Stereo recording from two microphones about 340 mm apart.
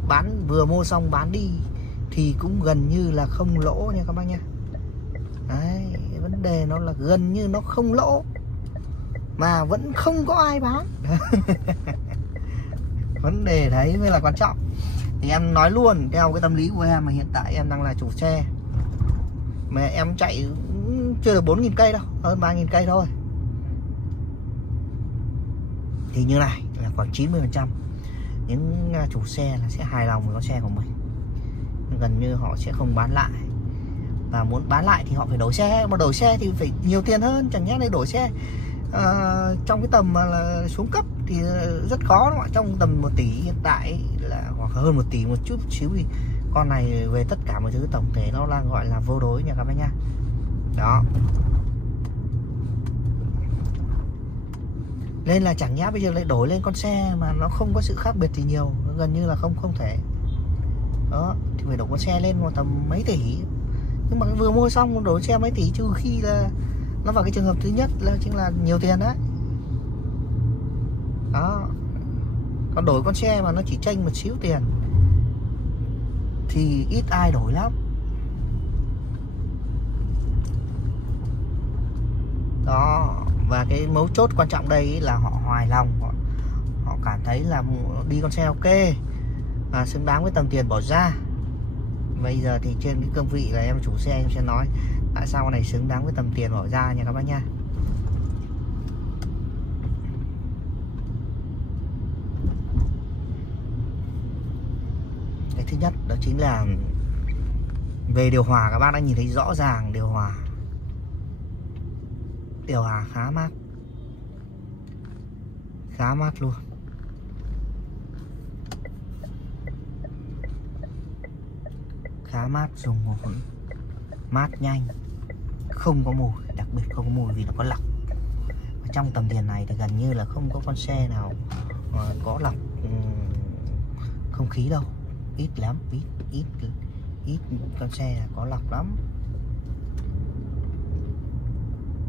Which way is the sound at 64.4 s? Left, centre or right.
Centre.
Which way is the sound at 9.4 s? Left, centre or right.
Centre.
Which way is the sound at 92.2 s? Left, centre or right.
Centre.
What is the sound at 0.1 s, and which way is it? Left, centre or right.
Speech, centre.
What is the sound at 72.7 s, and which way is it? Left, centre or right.
Speech, centre.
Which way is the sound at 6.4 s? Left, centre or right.
Left.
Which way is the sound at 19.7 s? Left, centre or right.
Centre.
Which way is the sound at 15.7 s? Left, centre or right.
Left.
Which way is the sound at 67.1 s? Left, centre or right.
Centre.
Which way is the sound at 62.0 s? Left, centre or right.
Left.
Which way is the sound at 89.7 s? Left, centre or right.
Centre.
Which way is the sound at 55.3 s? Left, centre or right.
Centre.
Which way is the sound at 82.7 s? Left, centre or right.
Left.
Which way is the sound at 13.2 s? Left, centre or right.
Centre.